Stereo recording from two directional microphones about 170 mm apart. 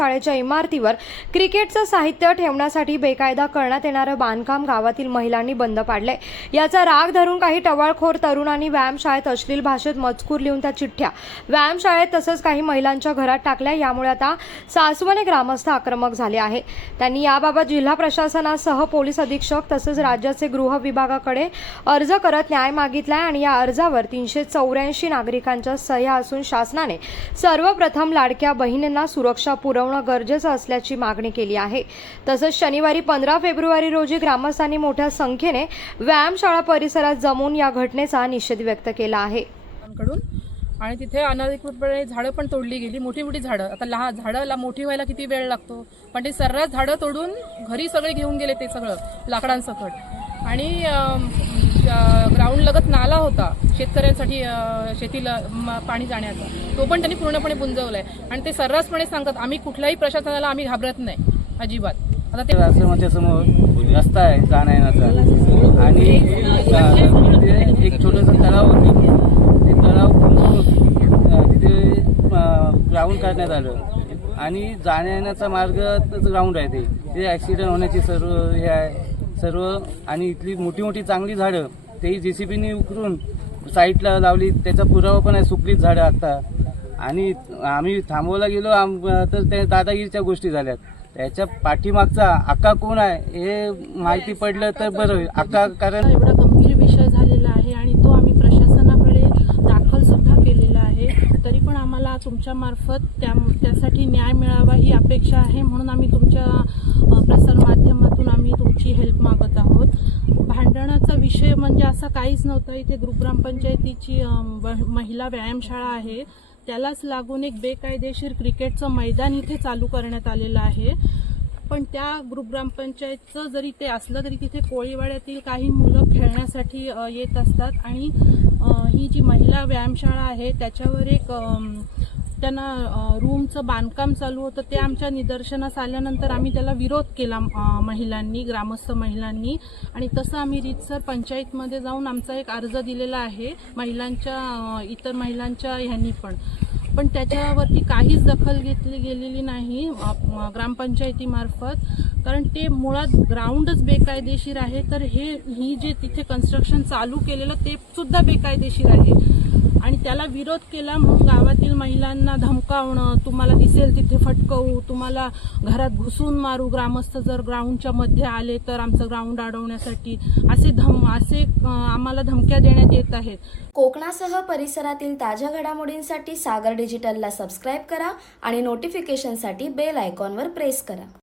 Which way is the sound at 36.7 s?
10° right (ahead or behind).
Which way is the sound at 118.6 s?
10° left (ahead or behind).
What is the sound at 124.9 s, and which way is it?
Speech, 40° left (ahead or behind).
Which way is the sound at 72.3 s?
Centre (ahead or behind).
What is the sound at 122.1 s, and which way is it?
Speech, 20° left (ahead or behind).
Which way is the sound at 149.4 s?
5° left (ahead or behind).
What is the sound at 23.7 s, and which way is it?
Speech, 10° left (ahead or behind).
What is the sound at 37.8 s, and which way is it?
Speech, 5° right (ahead or behind).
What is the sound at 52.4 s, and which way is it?
Speech, 5° left (ahead or behind).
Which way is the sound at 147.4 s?
5° left (ahead or behind).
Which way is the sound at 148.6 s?
30° left (ahead or behind).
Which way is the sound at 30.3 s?
5° right (ahead or behind).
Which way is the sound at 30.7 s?
5° left (ahead or behind).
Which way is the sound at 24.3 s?
Centre (ahead or behind).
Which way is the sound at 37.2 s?
5° left (ahead or behind).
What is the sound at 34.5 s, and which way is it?
A woman's voice, 10° right (ahead or behind).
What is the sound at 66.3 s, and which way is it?
Speech, 70° right (ahead or behind).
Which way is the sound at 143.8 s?
5° left (ahead or behind).